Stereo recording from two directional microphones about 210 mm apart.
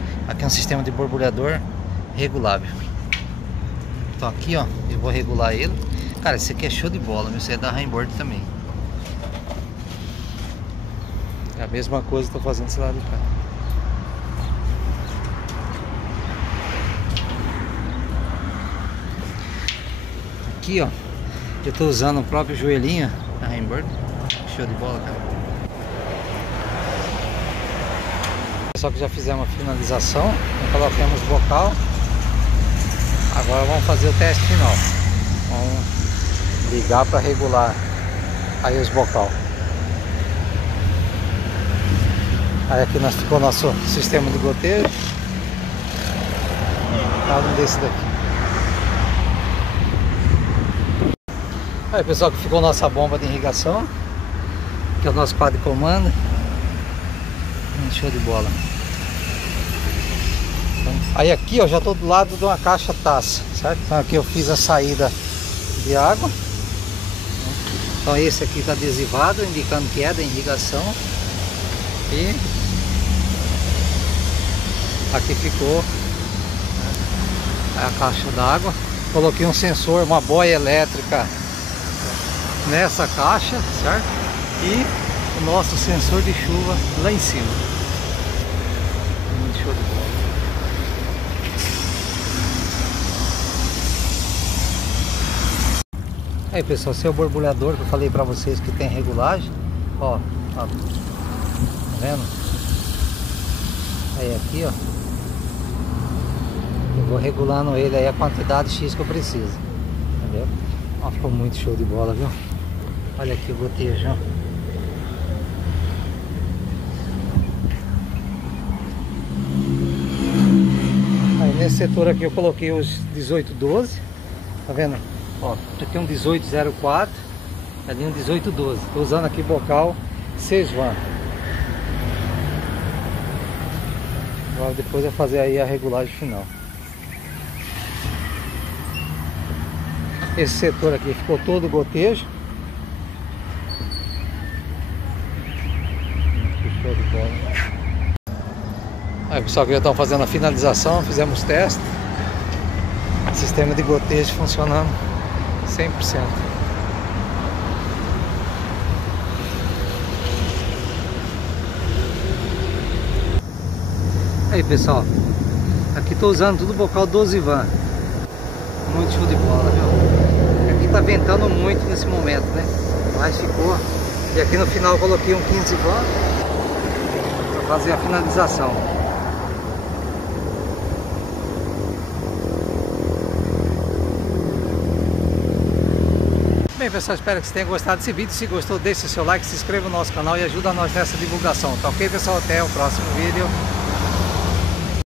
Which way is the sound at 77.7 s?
Centre (ahead or behind).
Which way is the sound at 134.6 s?
10° right (ahead or behind).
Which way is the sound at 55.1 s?
5° left (ahead or behind).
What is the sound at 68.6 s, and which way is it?
Speech, 5° left (ahead or behind).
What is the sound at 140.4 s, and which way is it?
Speech, 10° right (ahead or behind).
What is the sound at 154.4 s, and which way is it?
Speech, 5° right (ahead or behind).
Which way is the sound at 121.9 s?
5° right (ahead or behind).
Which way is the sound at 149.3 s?
5° right (ahead or behind).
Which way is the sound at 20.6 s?
Centre (ahead or behind).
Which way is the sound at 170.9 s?
5° right (ahead or behind).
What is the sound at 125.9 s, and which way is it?
Speech, 5° right (ahead or behind).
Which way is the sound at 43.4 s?
15° right (ahead or behind).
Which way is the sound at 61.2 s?
Centre (ahead or behind).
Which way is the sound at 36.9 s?
5° right (ahead or behind).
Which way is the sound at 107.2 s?
Centre (ahead or behind).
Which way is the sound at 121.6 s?
20° right (ahead or behind).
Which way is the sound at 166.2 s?
Centre (ahead or behind).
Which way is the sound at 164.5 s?
5° right (ahead or behind).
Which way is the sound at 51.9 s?
5° right (ahead or behind).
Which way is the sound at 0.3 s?
Centre (ahead or behind).